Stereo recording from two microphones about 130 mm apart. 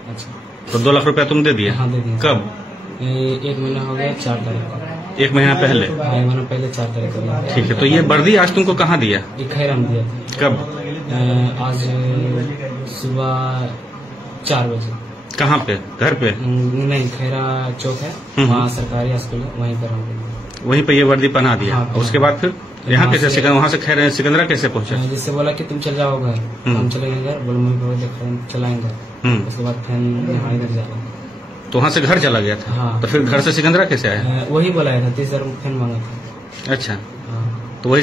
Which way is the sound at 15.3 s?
Centre (ahead or behind).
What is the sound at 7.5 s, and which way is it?
A man's voice, centre (ahead or behind).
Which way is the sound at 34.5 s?
15° right (ahead or behind).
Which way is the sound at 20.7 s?
Centre (ahead or behind).